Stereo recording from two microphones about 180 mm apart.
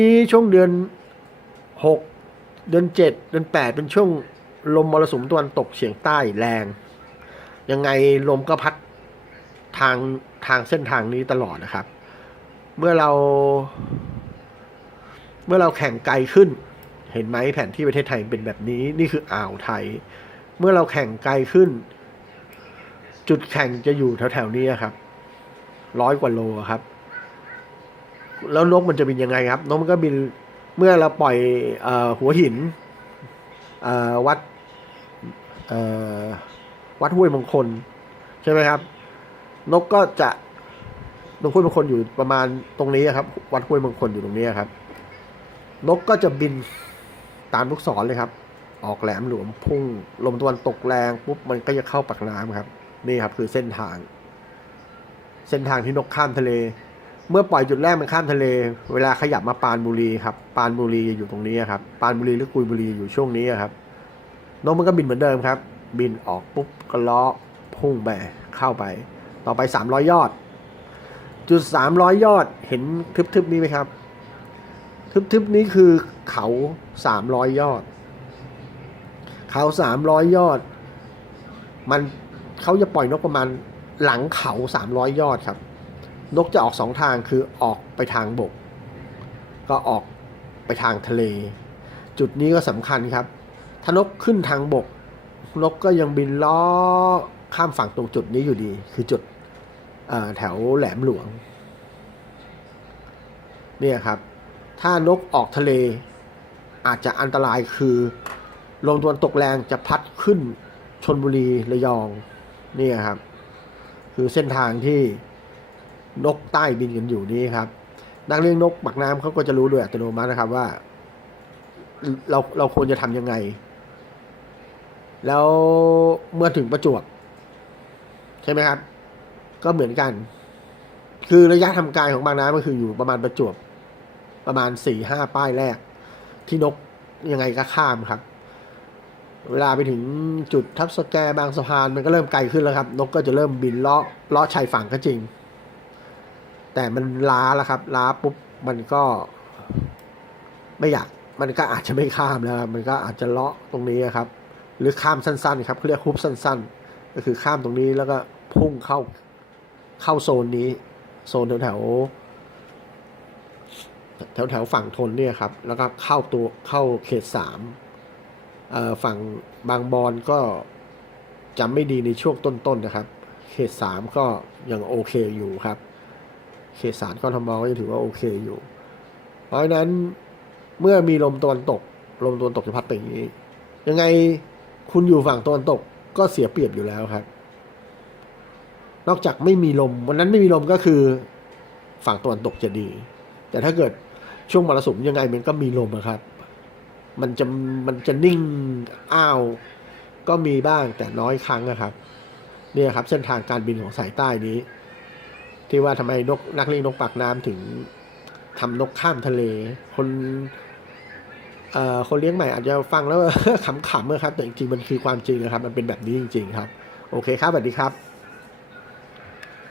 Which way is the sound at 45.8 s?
15° left (ahead or behind).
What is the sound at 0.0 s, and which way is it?
Speech, centre (ahead or behind).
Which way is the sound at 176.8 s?
30° left (ahead or behind).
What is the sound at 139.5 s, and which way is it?
Speech, 25° left (ahead or behind).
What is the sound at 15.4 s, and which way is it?
Speech, centre (ahead or behind).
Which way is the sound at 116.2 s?
25° left (ahead or behind).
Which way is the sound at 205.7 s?
30° left (ahead or behind).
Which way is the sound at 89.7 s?
25° left (ahead or behind).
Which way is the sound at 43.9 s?
15° left (ahead or behind).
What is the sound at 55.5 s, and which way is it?
A man's voice, 15° left (ahead or behind).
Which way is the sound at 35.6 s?
20° left (ahead or behind).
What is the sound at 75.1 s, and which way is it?
Speech, 20° left (ahead or behind).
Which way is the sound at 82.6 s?
25° left (ahead or behind).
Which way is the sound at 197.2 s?
35° left (ahead or behind).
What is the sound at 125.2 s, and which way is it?
A man's voice, 25° left (ahead or behind).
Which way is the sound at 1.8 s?
10° right (ahead or behind).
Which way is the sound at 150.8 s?
20° left (ahead or behind).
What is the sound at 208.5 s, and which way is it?
Speech, 35° left (ahead or behind).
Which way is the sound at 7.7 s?
Centre (ahead or behind).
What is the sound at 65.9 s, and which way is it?
Speech, 15° left (ahead or behind).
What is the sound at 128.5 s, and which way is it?
A man's voice, 25° left (ahead or behind).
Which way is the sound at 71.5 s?
15° left (ahead or behind).